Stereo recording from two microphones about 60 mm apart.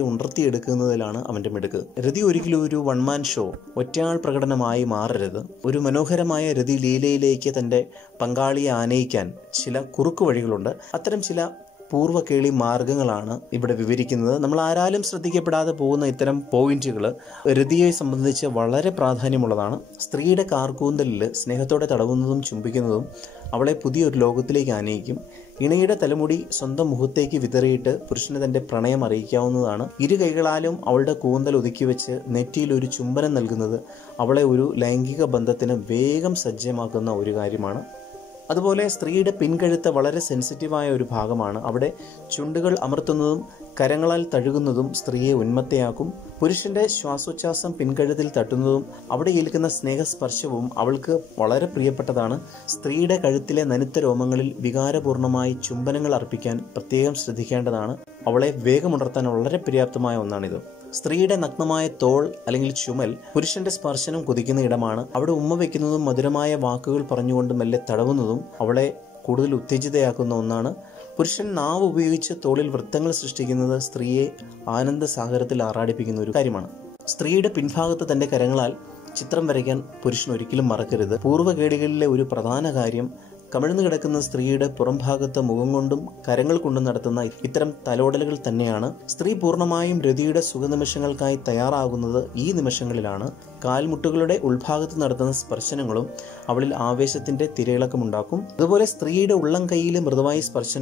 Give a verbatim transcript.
ഉണർത്തിയെടുക്കുന്നതിലാണ് അവൻ്റെ മിടുക്ക്. രതി ഒരിക്കലും ഒരു വൺ മാൻ ഷോ, ഒറ്റയാൾ പ്രകടനമായി മാറരുത്. ഒരു മനോഹരമായ രതി ലീലയിലേക്ക് തൻ്റെ പങ്കാളിയെ ആനയിക്കാൻ ചില കുറുക്കു വഴികളുണ്ട്. അത്തരം ചില പൂർവ്വ കേളി മാർഗങ്ങളാണ് ഇവിടെ വിവരിക്കുന്നത്. നമ്മൾ ആരാലും ശ്രദ്ധിക്കപ്പെടാതെ പോകുന്ന ഇത്തരം പോയിന്റുകൾ രതിയെ സംബന്ധിച്ച് വളരെ പ്രാധാന്യമുള്ളതാണ്. സ്ത്രീയുടെ കാർക്കൂന്തലിൽ സ്നേഹത്തോടെ തടവുന്നതും ചുംബിക്കുന്നതും അവളെ പുതിയൊരു ലോകത്തിലേക്ക് ആനയിക്കും. ഇണയുടെ തലമുടി സ്വന്തം മുഖത്തേക്ക് വിതറിയിട്ട് പുരുഷന് തന്റെ പ്രണയം അറിയിക്കാവുന്നതാണ്. ഇരു കൈകളാലും അവളുടെ കൂന്തൽ ഒതുക്കി വെച്ച് നെറ്റിയിൽ ഒരു ചുംബനം നൽകുന്നത് അവളെ ഒരു ലൈംഗിക ബന്ധത്തിന് വേഗം സജ്ജമാക്കുന്ന ഒരു കാര്യമാണ്. അതുപോലെ സ്ത്രീയുടെ പിൻകഴുത്ത് വളരെ സെൻസിറ്റീവായ ഒരു ഭാഗമാണ്. അവിടെ ചുണ്ടുകൾ അമർത്തുന്നതും കരങ്ങളാൽ തഴുകുന്നതും സ്ത്രീയെ ഉന്മത്തയാക്കും. പുരുഷന്റെ ശ്വാസോച്ഛ്വാസം പിൻകഴുത്തിൽ തട്ടുന്നതും അവിടെ ഏൽക്കുന്ന സ്നേഹസ്പർശവും അവൾക്ക് വളരെ പ്രിയപ്പെട്ടതാണ്. സ്ത്രീയുടെ കഴുത്തിലെ നനുത്ത രോമങ്ങളിൽ വികാരപൂർണമായി ചുംബനങ്ങൾ അർപ്പിക്കാൻ പ്രത്യേകം ശ്രദ്ധിക്കേണ്ടതാണ്. അവളെ വേഗമുണർത്താൻ വളരെ പര്യാപ്തമായ ഒന്നാണിത്. സ്ത്രീയുടെ നഗ്നമായ തോൾ അല്ലെങ്കിൽ ചുമൽ പുരുഷന്റെ സ്പർശനം കൊതിക്കുന്ന ഇടമാണ്. അവിടെ ഉമ്മ വയ്ക്കുന്നതും മധുരമായ വാക്കുകൾ പറഞ്ഞുകൊണ്ട് മെല്ലെ തടവുന്നതും അവളെ കൂടുതൽ ഉത്തേജിതയാക്കുന്ന ഒന്നാണ്. പുരുഷൻ നാവ് ഉപയോഗിച്ച് തോളിൽ വൃത്തങ്ങൾ സൃഷ്ടിക്കുന്നത് സ്ത്രീയെ ആനന്ദ സാഗരത്തിൽ ആറാടിപ്പിക്കുന്ന ഒരു കാര്യമാണ്. സ്ത്രീയുടെ പിൻഭാഗത്ത് തന്റെ കരങ്ങളാൽ ചിത്രം വരയ്ക്കാൻ പുരുഷൻ ഒരിക്കലും മറക്കരുത്. പൂർവ്വകേടികളിലെ ഒരു പ്രധാന കാര്യം കമിഴ്ന്നു കിടക്കുന്ന സ്ത്രീയുടെ പുറംഭാഗത്ത് മുഖം കൊണ്ടും കരങ്ങൾ കൊണ്ടും നടത്തുന്ന ഇത്തരം തലോടലുകൾ തന്നെയാണ്. സ്ത്രീ പൂർണ്ണമായും രതിയുടെ സുഖനിമിഷങ്ങൾക്കായി തയ്യാറാകുന്നത് ഈ നിമിഷങ്ങളിലാണ്. കാൽമുട്ടുകളുടെ ഉൾഭാഗത്ത് നടത്തുന്ന സ്പർശനങ്ങളും അവളിൽ ആവേശത്തിന്റെ തിരയിളക്കമുണ്ടാക്കും. അതുപോലെ സ്ത്രീയുടെ ഉള്ളം കൈയിലെ മൃദുവായ സ്പർശനം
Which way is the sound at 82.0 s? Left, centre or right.
Left.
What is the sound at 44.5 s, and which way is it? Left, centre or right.
Speech, left.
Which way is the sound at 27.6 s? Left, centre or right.
Left.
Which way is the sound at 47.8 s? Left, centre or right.
Left.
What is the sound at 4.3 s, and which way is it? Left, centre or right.
Speech, left.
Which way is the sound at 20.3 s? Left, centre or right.
Left.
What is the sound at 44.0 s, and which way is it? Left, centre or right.
Speech, left.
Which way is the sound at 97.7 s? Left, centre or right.
Left.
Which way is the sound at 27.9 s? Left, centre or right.
Left.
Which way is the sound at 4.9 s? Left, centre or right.
Left.